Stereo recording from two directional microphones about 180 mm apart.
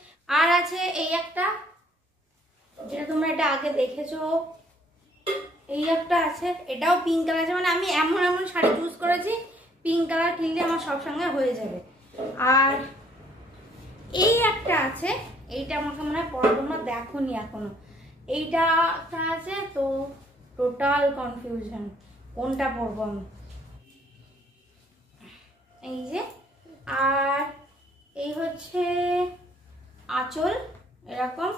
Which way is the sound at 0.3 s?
Centre (ahead or behind).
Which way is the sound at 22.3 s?
5° right (ahead or behind).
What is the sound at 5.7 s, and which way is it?
A woman's voice, centre (ahead or behind).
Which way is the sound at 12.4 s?
15° left (ahead or behind).